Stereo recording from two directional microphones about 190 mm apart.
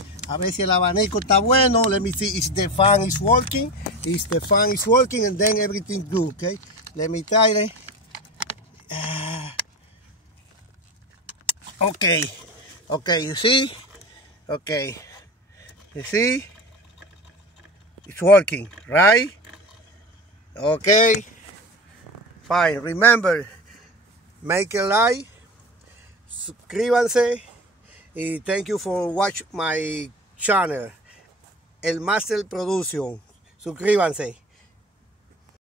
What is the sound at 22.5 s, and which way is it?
Speech, 5° left (ahead or behind).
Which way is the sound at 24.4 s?
15° right (ahead or behind).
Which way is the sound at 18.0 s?
10° left (ahead or behind).